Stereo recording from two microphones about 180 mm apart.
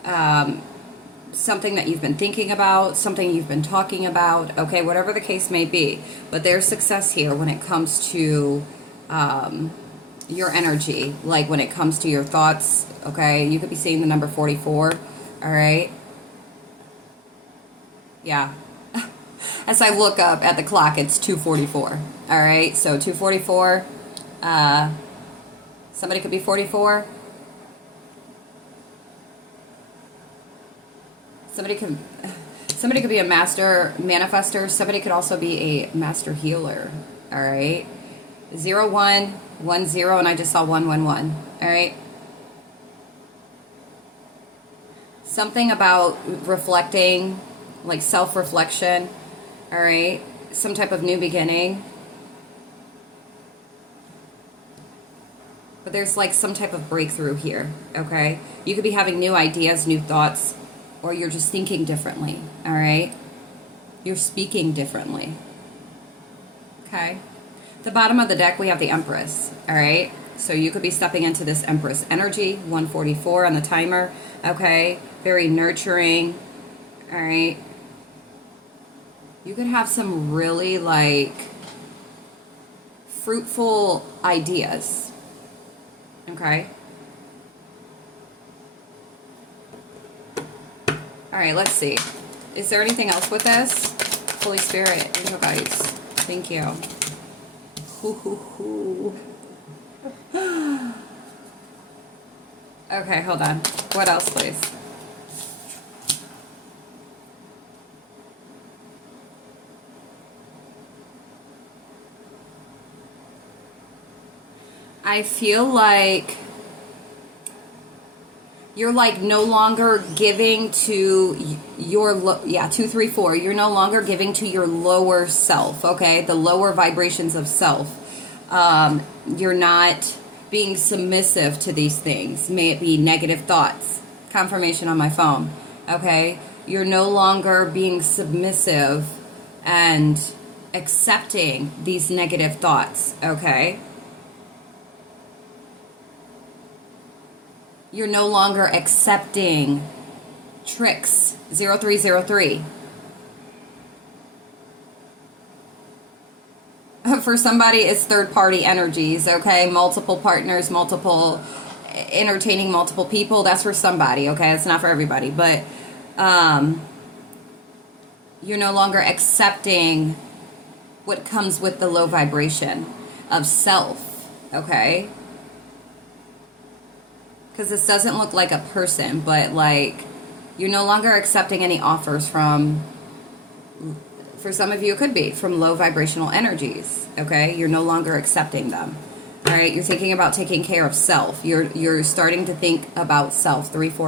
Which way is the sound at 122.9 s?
30° right (ahead or behind).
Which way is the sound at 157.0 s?
25° right (ahead or behind).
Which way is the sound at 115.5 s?
25° right (ahead or behind).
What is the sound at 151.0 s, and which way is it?
Speech, 25° right (ahead or behind).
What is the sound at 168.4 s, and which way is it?
A woman's voice, 30° right (ahead or behind).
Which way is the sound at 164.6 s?
25° right (ahead or behind).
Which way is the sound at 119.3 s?
30° right (ahead or behind).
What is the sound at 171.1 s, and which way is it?
A woman's voice, 30° right (ahead or behind).